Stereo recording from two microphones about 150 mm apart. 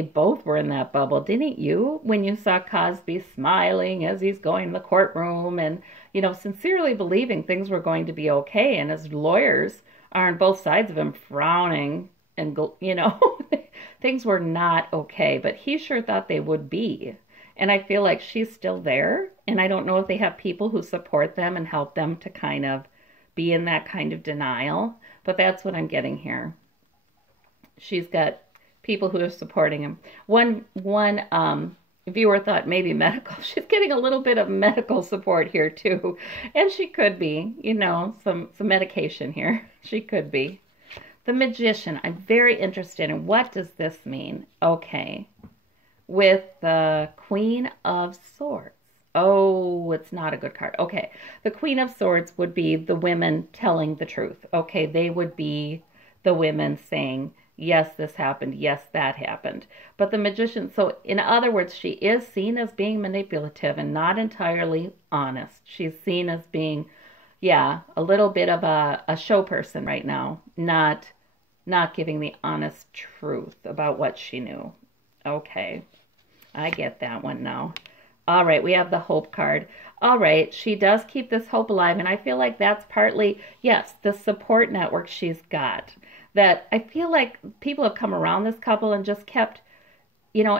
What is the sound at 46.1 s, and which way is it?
Speech, 50° right (ahead or behind).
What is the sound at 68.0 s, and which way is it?
Speech, 50° right (ahead or behind).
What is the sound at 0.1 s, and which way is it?
Speech, 55° right (ahead or behind).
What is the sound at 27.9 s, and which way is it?
Speech, 50° right (ahead or behind).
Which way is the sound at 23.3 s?
60° right (ahead or behind).